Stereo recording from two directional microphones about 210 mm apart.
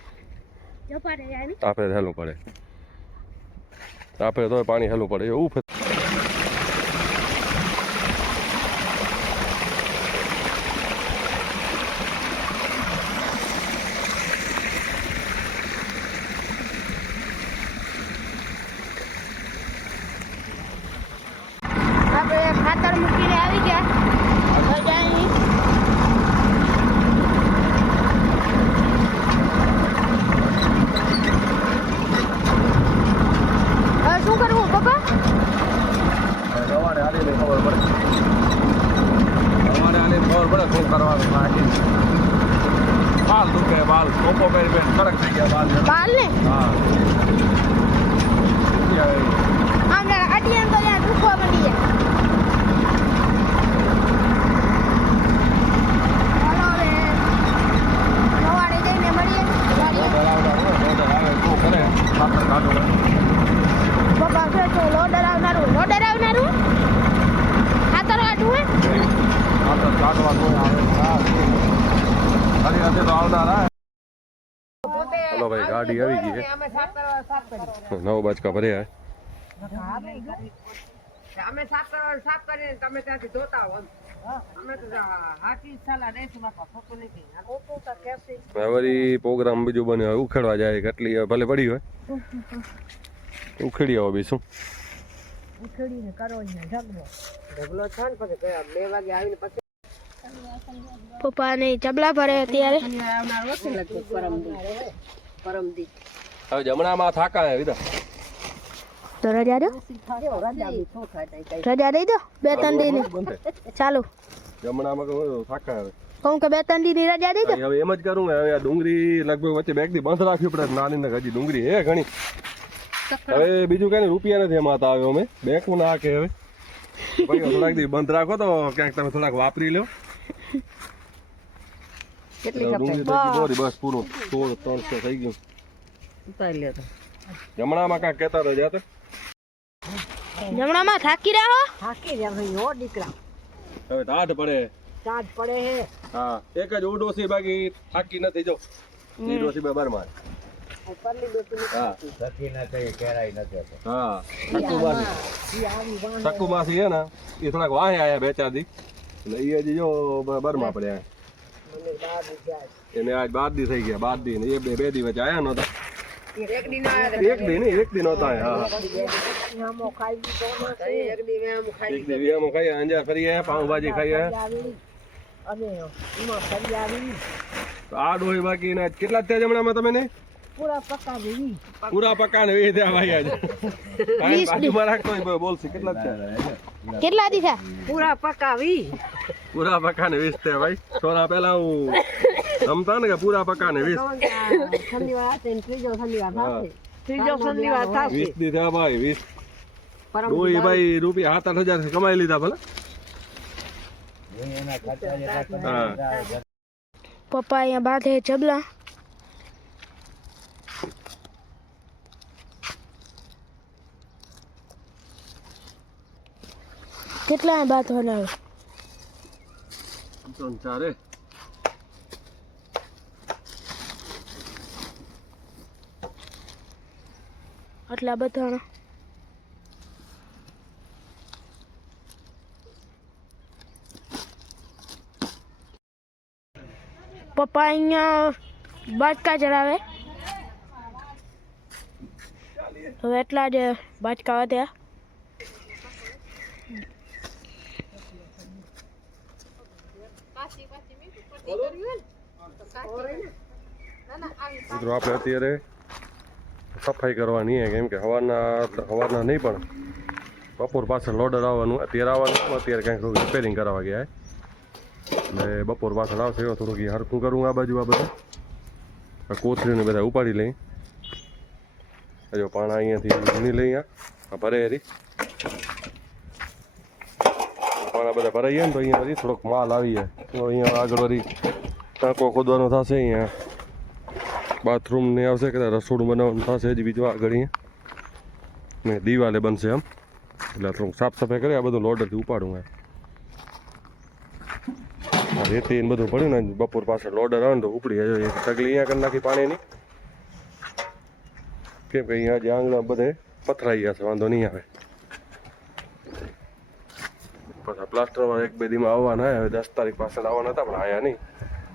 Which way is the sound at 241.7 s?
55° right (ahead or behind).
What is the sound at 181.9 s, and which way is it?
A man's voice, 30° left (ahead or behind).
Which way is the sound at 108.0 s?
10° right (ahead or behind).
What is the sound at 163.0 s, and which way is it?
Speech, 5° right (ahead or behind).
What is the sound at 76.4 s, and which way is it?
Speech, 30° left (ahead or behind).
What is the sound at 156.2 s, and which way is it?
Speech, 5° right (ahead or behind).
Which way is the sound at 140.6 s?
Centre (ahead or behind).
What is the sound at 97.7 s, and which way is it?
Speech, 55° left (ahead or behind).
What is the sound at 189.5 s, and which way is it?
Speech, 5° left (ahead or behind).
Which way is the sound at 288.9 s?
Centre (ahead or behind).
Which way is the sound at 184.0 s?
25° right (ahead or behind).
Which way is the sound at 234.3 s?
35° right (ahead or behind).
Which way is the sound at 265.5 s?
10° right (ahead or behind).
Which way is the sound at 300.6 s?
10° left (ahead or behind).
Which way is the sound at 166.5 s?
45° right (ahead or behind).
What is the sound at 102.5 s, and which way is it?
Speech, 20° right (ahead or behind).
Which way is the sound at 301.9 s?
5° right (ahead or behind).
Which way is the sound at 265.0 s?
30° left (ahead or behind).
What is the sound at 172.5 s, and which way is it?
Speech, 50° left (ahead or behind).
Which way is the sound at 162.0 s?
20° right (ahead or behind).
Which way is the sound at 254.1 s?
10° right (ahead or behind).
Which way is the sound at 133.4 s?
15° right (ahead or behind).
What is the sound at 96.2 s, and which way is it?
Speech, 40° right (ahead or behind).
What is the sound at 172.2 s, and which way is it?
Speech, 30° left (ahead or behind).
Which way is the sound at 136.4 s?
55° left (ahead or behind).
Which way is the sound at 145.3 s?
25° right (ahead or behind).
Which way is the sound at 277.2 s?
30° right (ahead or behind).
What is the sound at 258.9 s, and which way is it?
Speech, 10° left (ahead or behind).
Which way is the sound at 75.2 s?
25° left (ahead or behind).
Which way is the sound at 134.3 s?
45° left (ahead or behind).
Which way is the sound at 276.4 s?
10° left (ahead or behind).